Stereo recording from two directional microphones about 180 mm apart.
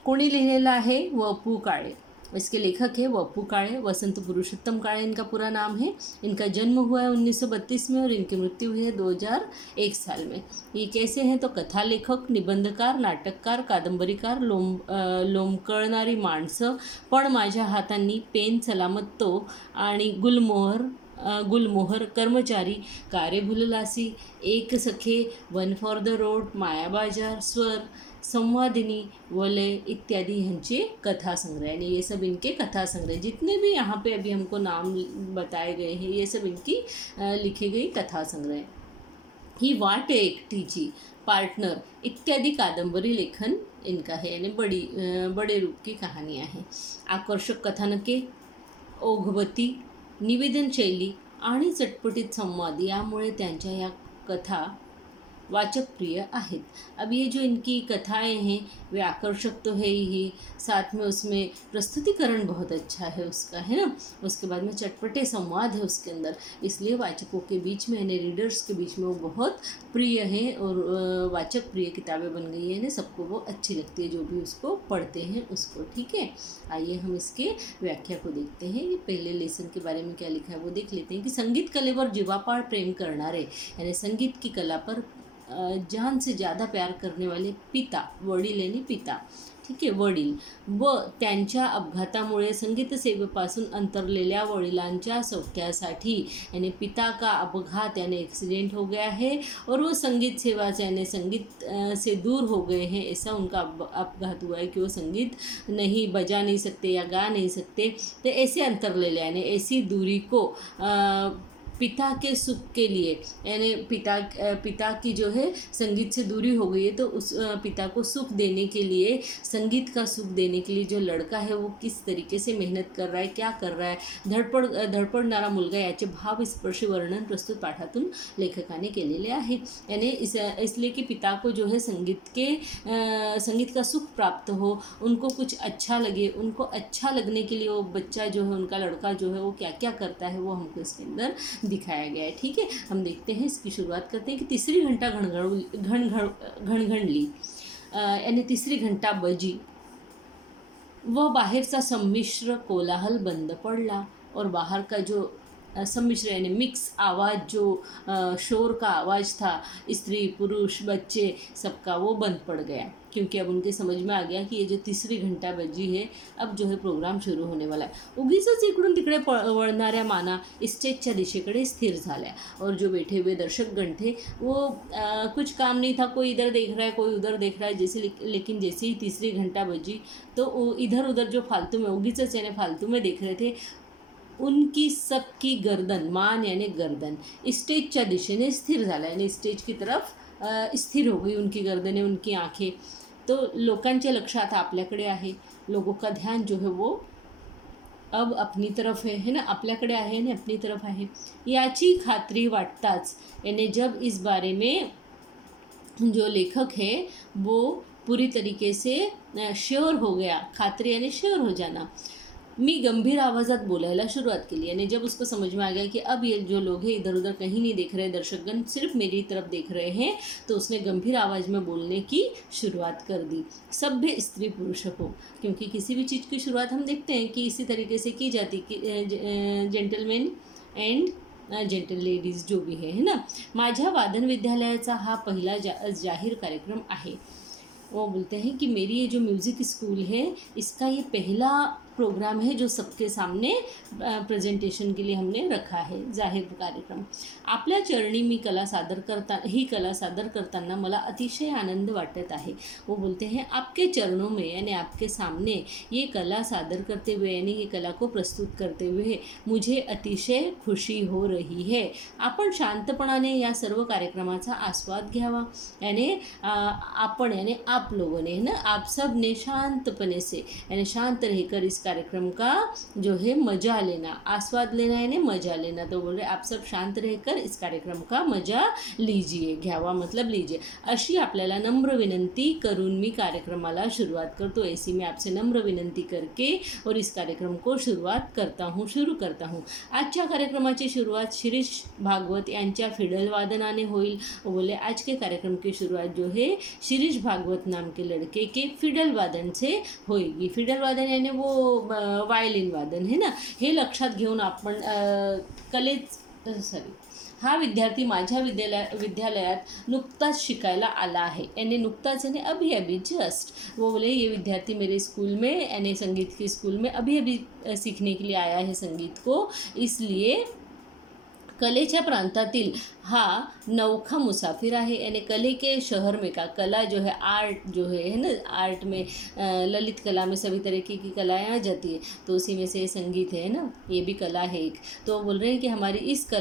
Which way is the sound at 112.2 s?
30° right (ahead or behind).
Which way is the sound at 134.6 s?
30° right (ahead or behind).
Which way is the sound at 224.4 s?
35° right (ahead or behind).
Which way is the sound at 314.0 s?
30° right (ahead or behind).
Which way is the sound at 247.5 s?
35° right (ahead or behind).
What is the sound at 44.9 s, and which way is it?
A woman's voice, 25° right (ahead or behind).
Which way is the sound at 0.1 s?
20° right (ahead or behind).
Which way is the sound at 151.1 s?
30° right (ahead or behind).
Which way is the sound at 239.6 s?
30° right (ahead or behind).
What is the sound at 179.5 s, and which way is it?
A woman's voice, 35° right (ahead or behind).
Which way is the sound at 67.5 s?
25° right (ahead or behind).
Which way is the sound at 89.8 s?
30° right (ahead or behind).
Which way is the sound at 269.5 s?
30° right (ahead or behind).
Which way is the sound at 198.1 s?
30° right (ahead or behind).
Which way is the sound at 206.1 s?
40° right (ahead or behind).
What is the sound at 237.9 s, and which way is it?
A woman's voice, 30° right (ahead or behind).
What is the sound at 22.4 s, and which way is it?
A woman's voice, 35° right (ahead or behind).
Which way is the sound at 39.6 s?
25° right (ahead or behind).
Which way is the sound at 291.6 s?
35° right (ahead or behind).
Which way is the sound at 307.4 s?
40° right (ahead or behind).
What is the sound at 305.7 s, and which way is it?
A woman's voice, 30° right (ahead or behind).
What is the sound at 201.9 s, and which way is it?
Speech, 35° right (ahead or behind).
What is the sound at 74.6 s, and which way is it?
Speech, 25° right (ahead or behind).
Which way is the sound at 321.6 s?
35° right (ahead or behind).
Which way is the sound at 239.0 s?
65° right (ahead or behind).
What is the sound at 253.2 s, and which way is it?
A woman's voice, 30° right (ahead or behind).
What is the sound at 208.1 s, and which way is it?
Speech, 35° right (ahead or behind).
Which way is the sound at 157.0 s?
30° right (ahead or behind).